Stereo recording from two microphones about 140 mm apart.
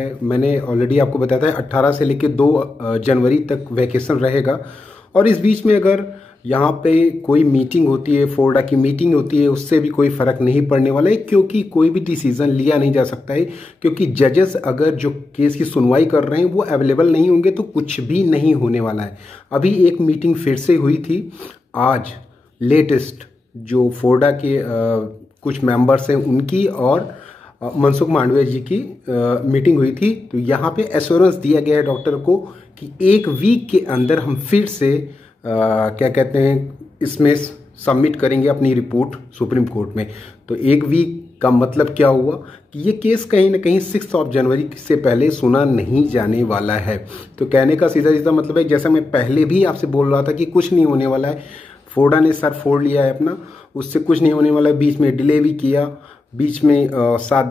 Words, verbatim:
मैंने ऑलरेडी आपको बताया था अट्ठारह से लेकर दो जनवरी तक वैकेशन रहेगा और इस बीच में अगर यहाँ पे कोई मीटिंग होती है, फोर्डा की मीटिंग होती है, उससे भी कोई फ़र्क नहीं पड़ने वाला है क्योंकि कोई भी डिसीज़न लिया नहीं जा सकता है क्योंकि जजेस अगर जो केस की सुनवाई कर रहे हैं वो अवेलेबल नहीं होंगे तो कुछ भी नहीं होने वाला है। अभी एक मीटिंग फिर से हुई थी आज, लेटेस्ट जो फोर्डा के आ, कुछ मेंबर्स हैं उनकी और मनसुख मांडविया जी की आ, मीटिंग हुई थी। तो यहाँ पे एश्योरेंस दिया गया है डॉक्टर को कि एक वीक के अंदर हम फिर से आ, क्या कहते हैं इसमें सबमिट करेंगे अपनी रिपोर्ट सुप्रीम कोर्ट में। तो एक वीक का मतलब क्या हुआ कि ये केस कहीं ना कहीं सिक्स ऑफ जनवरी से पहले सुना नहीं जाने वाला है। तो कहने का सीधा सीधा मतलब है, जैसा मैं पहले भी आपसे बोल रहा था कि कुछ नहीं होने वाला है, फोर्डा ने सर फोड़ लिया है अपना, उससे कुछ नहीं होने वाला है। बीच में डिले भी किया, बीच में सात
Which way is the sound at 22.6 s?
60° left (ahead or behind).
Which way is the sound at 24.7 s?
10° left (ahead or behind).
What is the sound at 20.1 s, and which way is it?
Speech, 60° left (ahead or behind).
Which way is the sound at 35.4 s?
50° left (ahead or behind).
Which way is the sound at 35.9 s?
55° left (ahead or behind).